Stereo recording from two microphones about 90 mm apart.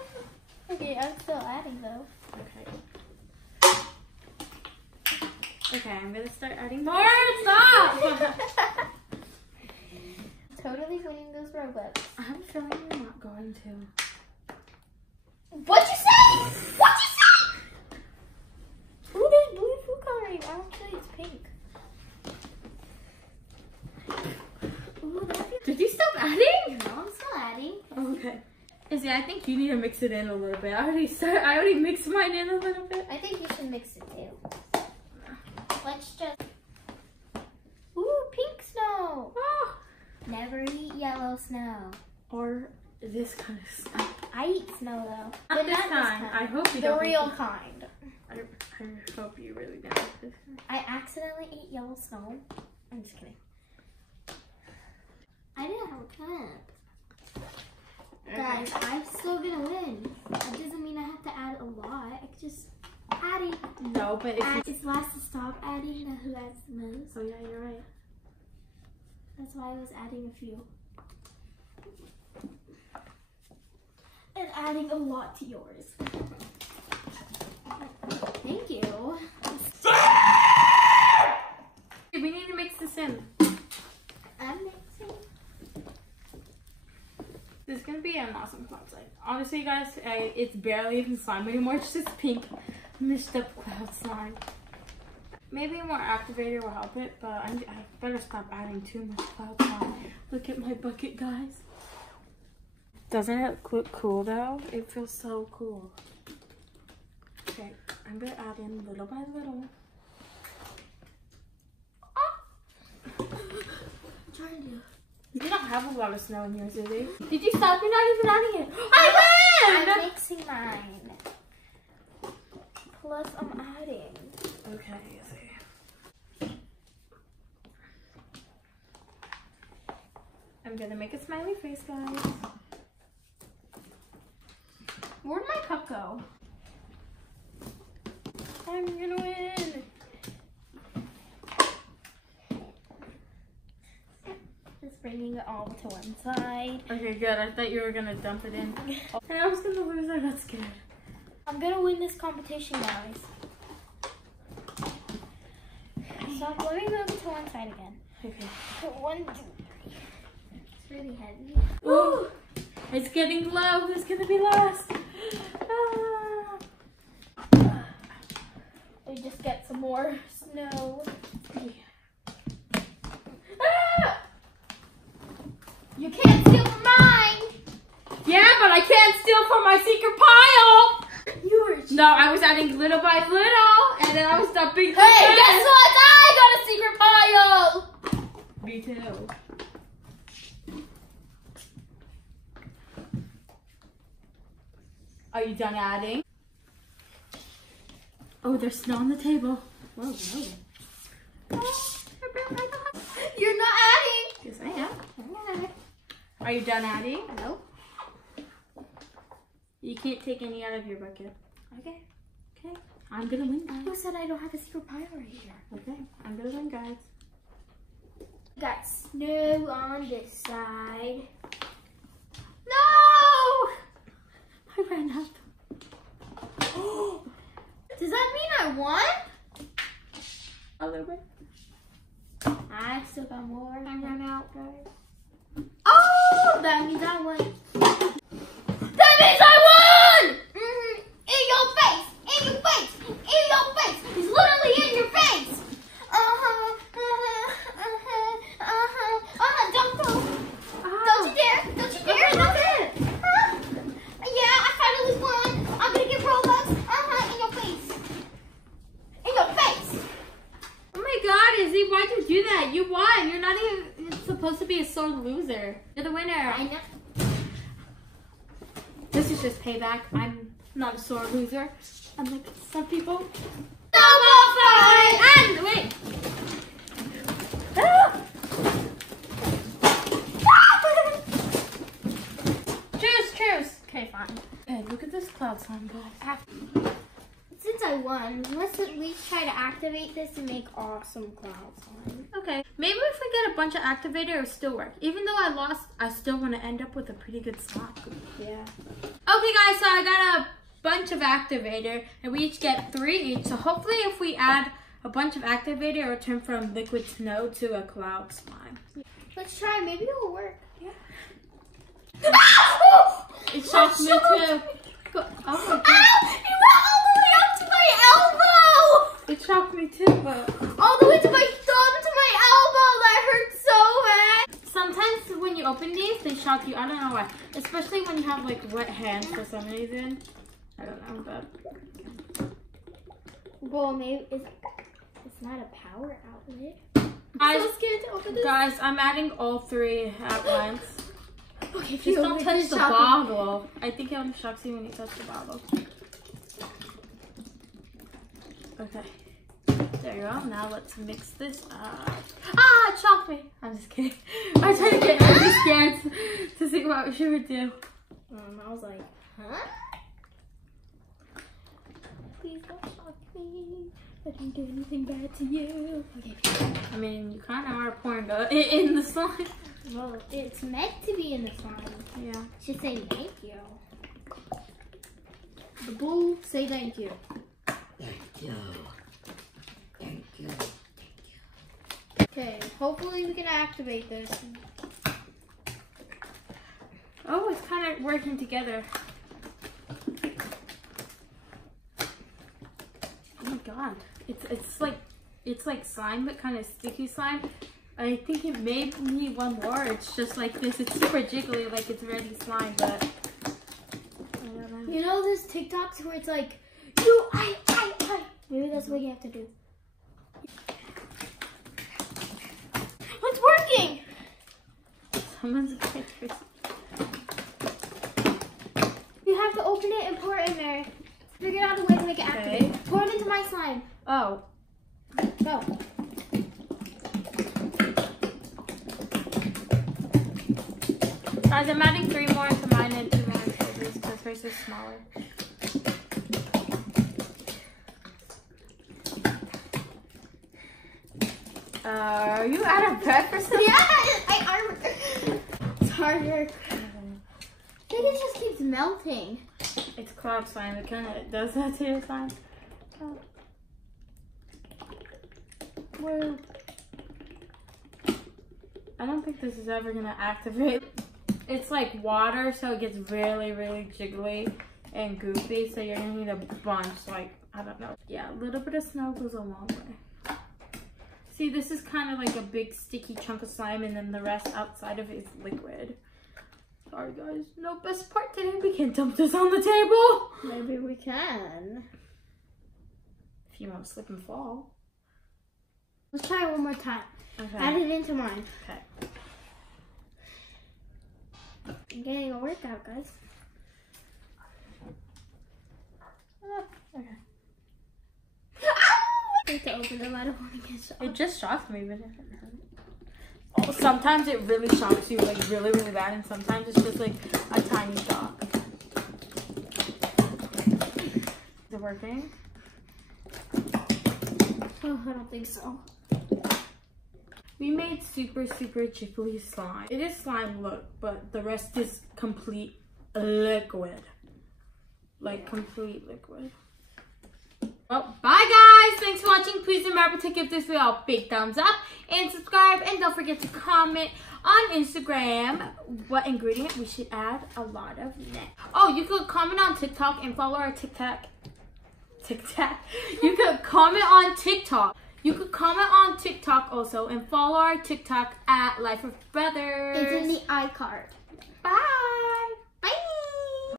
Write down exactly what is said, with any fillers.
Okay, I'm still adding though. Okay. Okay, I'm gonna start adding more. Stop! Totally winning those Robux. I have a feeling you're not going to. What'd you say? What'd you say? Ooh, there's blue food coloring. Actually, it's pink. Ooh, that's... Did you stop adding? No, I'm still adding. Oh, okay. Izzy, I think you need to mix it in a little bit. I already started, I already mixed mine in a little bit. I think you should mix it too. Let's just... Ooh, pink snow. Oh. Never eat yellow snow. Or this kind of snow. I eat snow though. Not but this not kind. This kind. I hope you the don't. The real kind. I, I hope you really don't. This kind. I accidentally ate yellow snow. I'm just kidding. I didn't have a cup. Okay. Guys, I'm still gonna win. That doesn't mean I have to add a lot. I could just add it. No, but if add, it's last to stop adding to who adds the most. Oh yeah, you're right. That's why I was adding a few. And adding a lot to yours. Thank you. We need to mix this in. I'm mixing. This is gonna be an awesome cloud slide. Honestly, guys, I, it's barely even slime anymore. It's just pink, mixed up cloud slime. Maybe more activator will help it, but I, I better stop adding too much cloud slime. Look at my bucket, guys. Doesn't it look cool though? It feels so cool. Okay, I'm gonna add in little by little. I'm trying to. You don't have a lot of snow in yours, do they? Did you stop? You're not even adding it. I did! I'm mixing mine. Plus, I'm adding. Okay, Izzy. I'm gonna make a smiley face, guys. Where'd my cup go? I'm gonna win. Just bringing it all to one side. Okay, good. I thought you were gonna dump it in. And I was gonna lose. I got scared. I'm gonna win this competition, guys. Stop letting them to one side again. Okay. One, two, three. It's really heavy. Ooh! It's getting low. Who's gonna be last? Ah. We just get some more snow. Yeah. Ah! You can't steal from mine! Yeah, but I can't steal from my secret pile! You were cheating. No, I was adding little by little, and then I was dumping. Hey, guess what? I got a secret pile! Me too. Are you done adding? Oh, there's snow on the table. Whoa, whoa. You're not adding. Yes, I am. I'm adding. Are you done adding? Nope. You can't take any out of your bucket. Okay. Okay. I'm gonna win, guys. Who said I don't have a secret pile right here? Okay. I'm gonna win, guys. Got snow on this side. No! I ran up. Oh! Does that mean I won? A little bit. I still got more. I ran out, guys. Oh! That means I won. That means I won! Mm-hmm. In your face! In your face! In your face! It's literally in your face! Uh-huh. Uh-huh. Uh-huh. Uh-huh. Uh-huh. Don't go. Oh. Don't you dare! Don't you dare! That's it! Huh? Yeah, I finally won. I'm gonna get Robux. Uh-huh. In your face. In your face! Oh my god, Izzy, why'd you do that? You won. You're not even supposed to be a sore loser. You're the winner. I know. This is just payback. I'm not a sore loser. Unlike some people. Snowball fight! And wait. Ah! Cheers, cheers. Okay, fine. Hey, look at this cloud slime, guys. Since I won, let's at least try to activate this and make awesome clouds. Okay, maybe if we get a bunch of activator, it'll still work. Even though I lost, I still want to end up with a pretty good stock. Yeah. Okay guys, so I got a bunch of activator and we each get three each. So hopefully if we add a bunch of activator, it'll turn from liquid snow to a cloud slime. Let's try, maybe it'll work. Yeah. It shocked me too. But, oh my God. Ow! It went all the way up to my elbow! It shocked me too, but... All the way to my thumb to my elbow! That hurt so bad! Sometimes when you open these, they shock you. I don't know why. Especially when you have like wet hands for some reason. I don't know, but... Well, maybe it's, it's not a power outlet. I'm so scared to open this. Guys, I'm adding all three at once. Okay, just don't touch the bottle. I think it only shocks you when you touch the bottle. Okay. There you go. Now let's mix this up. Ah, it shocked me. I'm just kidding. I was trying to get really scared to see what she would do. Um, I was like, huh? Please don't shock me. I didn't do anything bad to you. Okay. I mean, you kind of are pouring the, in the slime. Well, it's meant to be in the slime. Yeah. It should say thank you. The bull, say thank you. Thank you. Thank you. Thank you. Okay, hopefully we can activate this. Oh, it's kind of working together. Oh my God. It's, it's like, it's like slime, but kind of sticky slime. I think it may need one more. It's just like this. It's super jiggly, like it's ready slime, but I don't know. You know those TikToks where it's like, you, I, I, I. Maybe that's what you have to do. It's working! Someone's getting crazy. You have to open it and pour it in there. Figure out a way to make it activate. Okay. Pour it into my slime. Oh. Go. Guys, I'm adding three more to mine and two more to this because hers is smaller. Uh, are you out of breath or something? Yeah, I armored. It's harder. I think it just keeps melting. It's cloud slime. It kind of does that to your slime. Oh. Whoa. I don't think this is ever gonna activate. It's like water, so it gets really, really jiggly and goopy. So you're gonna need a bunch, like, I don't know. Yeah, a little bit of snow goes a long way. See, this is kind of like a big sticky chunk of slime, and then the rest outside of it is liquid. Sorry guys, no best part today. We can dump this on the table. Maybe we can. If you want to slip and fall. Let's try it one more time. Okay. Add it into mine. Okay. I'm getting a workout, guys. Oh, okay. I need to open them. I don't want to get shocked. It just shocked me, but it didn't hurt. Oh, sometimes it really shocks you, like really, really bad, and sometimes it's just like a tiny shock. Is it working? Oh, I don't think so. We made super, super jiggly slime. It is slime look, but the rest is complete liquid. Like complete liquid. Well, bye guys! Thanks for watching. Please remember to give this video a big thumbs up and subscribe. And don't forget to comment on Instagram what ingredient we should add a lot of next. Oh, you could comment on TikTok and follow our TikTok. TikTok. You could comment on TikTok. You could comment on TikTok also and follow our TikTok at Life of Brothers. It's in the iCard. Bye!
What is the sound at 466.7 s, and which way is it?
Speech, 30° right (ahead or behind).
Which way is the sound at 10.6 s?
35° left (ahead or behind).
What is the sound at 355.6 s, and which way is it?
A woman's voice, 20° right (ahead or behind).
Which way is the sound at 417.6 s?
20° right (ahead or behind).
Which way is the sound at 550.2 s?
35° left (ahead or behind).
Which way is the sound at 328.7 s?
15° right (ahead or behind).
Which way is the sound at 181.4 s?
40° left (ahead or behind).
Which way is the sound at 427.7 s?
20° left (ahead or behind).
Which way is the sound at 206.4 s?
10° right (ahead or behind).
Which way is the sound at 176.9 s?
35° left (ahead or behind).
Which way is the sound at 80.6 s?
90° left.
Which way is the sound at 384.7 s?
25° right (ahead or behind).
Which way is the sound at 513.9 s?
35° left (ahead or behind).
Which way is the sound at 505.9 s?
5° right (ahead or behind).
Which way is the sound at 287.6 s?
30° left (ahead or behind).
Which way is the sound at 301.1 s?
5° right (ahead or behind).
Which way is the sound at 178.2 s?
20° right (ahead or behind).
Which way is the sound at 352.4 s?
10° right (ahead or behind).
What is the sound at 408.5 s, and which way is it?
A child's voice, 25° left (ahead or behind).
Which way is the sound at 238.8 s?
30° left (ahead or behind).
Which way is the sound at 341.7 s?
35° left (ahead or behind).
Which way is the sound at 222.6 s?
20° right (ahead or behind).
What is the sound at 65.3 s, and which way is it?
A woman's voice, 45° left (ahead or behind).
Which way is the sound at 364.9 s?
25° left (ahead or behind).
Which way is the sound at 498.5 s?
25° left (ahead or behind).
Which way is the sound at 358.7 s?
30° left (ahead or behind).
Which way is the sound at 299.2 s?
5° right (ahead or behind).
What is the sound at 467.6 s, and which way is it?
A woman's voice, 20° right (ahead or behind).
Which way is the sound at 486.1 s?
35° left (ahead or behind).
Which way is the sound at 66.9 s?
15° right (ahead or behind).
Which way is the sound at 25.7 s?
15° right (ahead or behind).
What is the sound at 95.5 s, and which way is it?
Speech, 25° right (ahead or behind).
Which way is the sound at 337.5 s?
35° left (ahead or behind).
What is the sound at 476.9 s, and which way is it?
A woman's voice, 20° right (ahead or behind).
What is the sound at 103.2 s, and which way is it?
Speech, centre (ahead or behind).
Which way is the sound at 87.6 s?
15° right (ahead or behind).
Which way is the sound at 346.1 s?
30° left (ahead or behind).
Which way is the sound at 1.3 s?
30° left (ahead or behind).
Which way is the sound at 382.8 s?
35° left (ahead or behind).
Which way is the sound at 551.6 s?
20° right (ahead or behind).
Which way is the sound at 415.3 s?
10° right (ahead or behind).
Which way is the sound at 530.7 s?
15° right (ahead or behind).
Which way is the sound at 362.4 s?
50° right (ahead or behind).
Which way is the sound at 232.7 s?
20° left (ahead or behind).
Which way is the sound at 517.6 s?
20° right (ahead or behind).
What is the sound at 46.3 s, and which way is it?
Speech, 20° right (ahead or behind).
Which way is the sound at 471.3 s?
20° right (ahead or behind).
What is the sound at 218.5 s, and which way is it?
A woman's voice, 25° left (ahead or behind).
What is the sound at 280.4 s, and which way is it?
Screaming, 30° left (ahead or behind).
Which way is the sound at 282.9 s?
5° right (ahead or behind).